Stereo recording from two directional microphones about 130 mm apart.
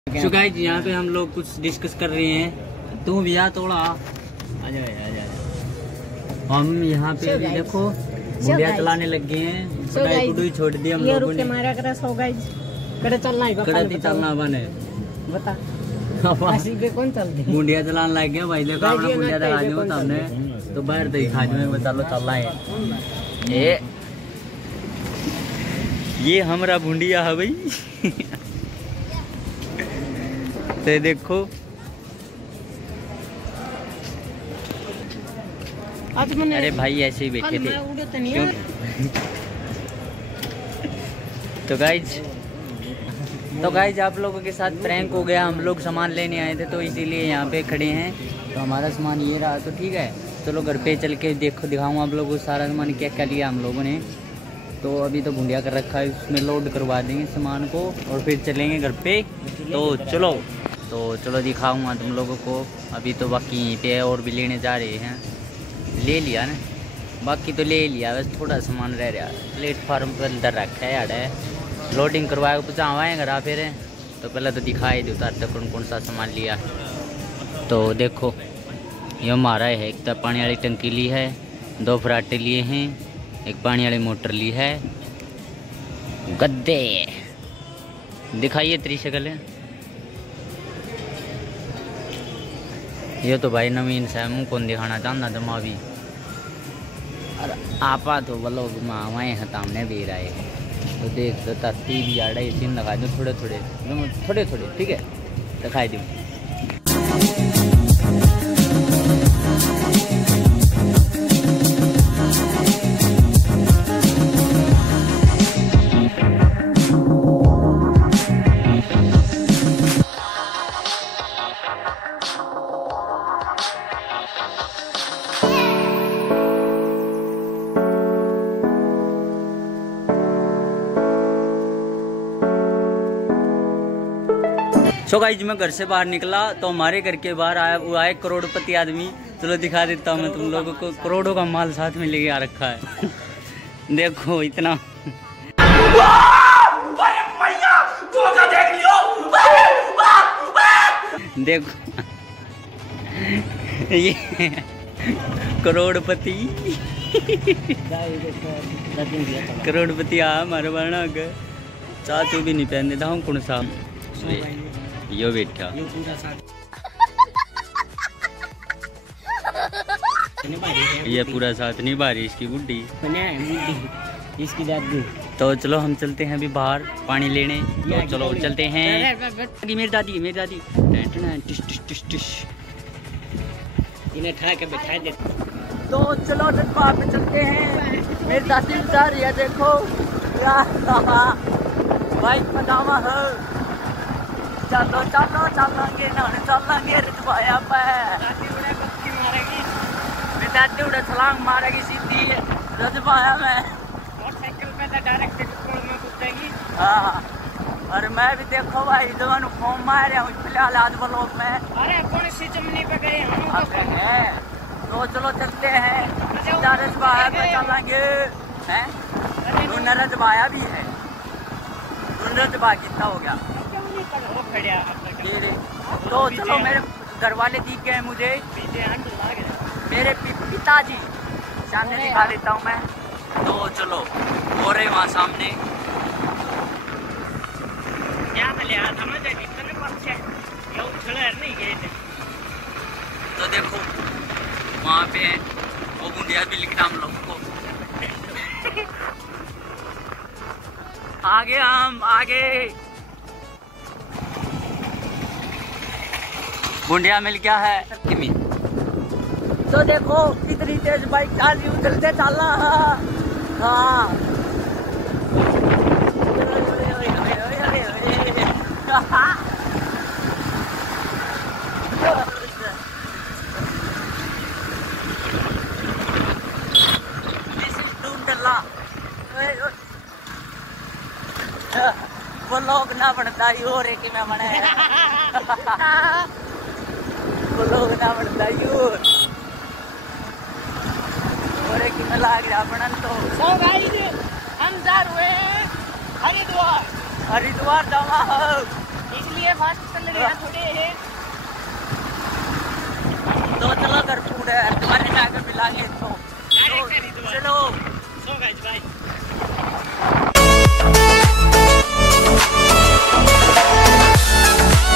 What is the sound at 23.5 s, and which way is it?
Speech, 5° left (ahead or behind).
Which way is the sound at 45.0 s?
5° left (ahead or behind).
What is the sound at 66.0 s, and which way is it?
Speech, centre (ahead or behind).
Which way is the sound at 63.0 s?
10° right (ahead or behind).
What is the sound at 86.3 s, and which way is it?
Speech, centre (ahead or behind).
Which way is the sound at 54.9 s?
5° right (ahead or behind).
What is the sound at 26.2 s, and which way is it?
Speech, centre (ahead or behind).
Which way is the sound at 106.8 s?
Centre (ahead or behind).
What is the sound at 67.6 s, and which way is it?
Speech, 10° right (ahead or behind).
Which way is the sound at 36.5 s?
Centre (ahead or behind).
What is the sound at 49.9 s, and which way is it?
Speech, centre (ahead or behind).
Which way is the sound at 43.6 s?
Centre (ahead or behind).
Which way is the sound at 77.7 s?
5° left (ahead or behind).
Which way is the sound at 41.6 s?
5° right (ahead or behind).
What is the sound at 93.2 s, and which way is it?
Speech, 5° right (ahead or behind).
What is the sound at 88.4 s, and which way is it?
Speech, centre (ahead or behind).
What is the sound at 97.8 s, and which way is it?
Speech, 5° right (ahead or behind).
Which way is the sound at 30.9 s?
5° right (ahead or behind).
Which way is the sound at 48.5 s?
25° right (ahead or behind).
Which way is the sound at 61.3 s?
10° right (ahead or behind).